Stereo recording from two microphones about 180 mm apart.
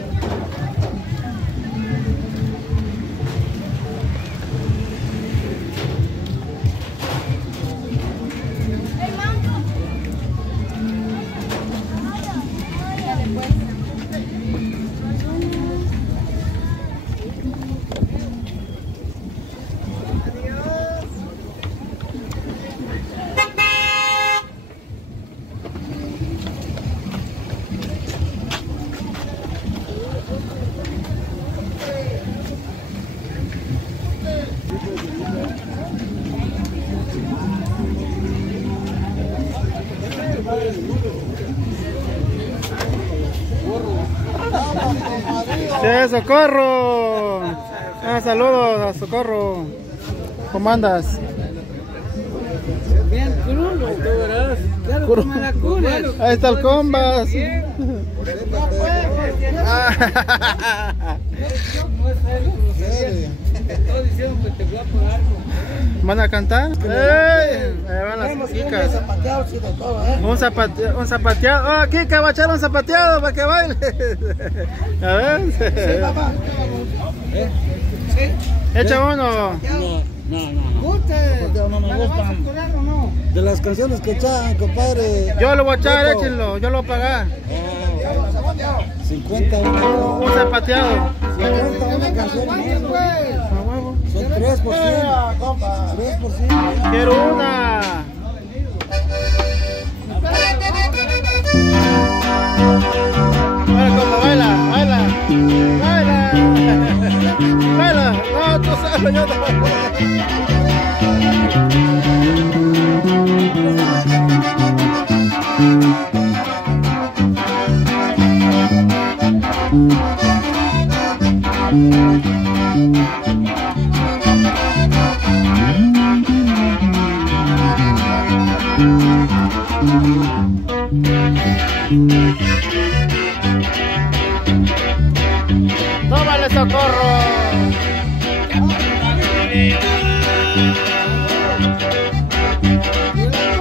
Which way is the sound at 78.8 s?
Centre (ahead or behind).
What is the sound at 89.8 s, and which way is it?
Music, 25° right (ahead or behind).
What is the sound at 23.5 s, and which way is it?
Vehicle, 65° right (ahead or behind).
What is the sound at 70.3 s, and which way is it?
Speech, 5° right (ahead or behind).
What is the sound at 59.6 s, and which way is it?
Speech, 15° right (ahead or behind).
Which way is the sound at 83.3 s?
50° left (ahead or behind).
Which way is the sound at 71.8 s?
15° right (ahead or behind).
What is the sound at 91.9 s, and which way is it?
Speech, 75° left (ahead or behind).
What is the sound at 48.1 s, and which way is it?
Speech, 10° right (ahead or behind).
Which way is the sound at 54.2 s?
30° right (ahead or behind).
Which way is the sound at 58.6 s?
45° right (ahead or behind).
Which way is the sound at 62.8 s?
55° left (ahead or behind).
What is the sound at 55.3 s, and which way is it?
Speech, 15° left (ahead or behind).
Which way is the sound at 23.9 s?
60° right (ahead or behind).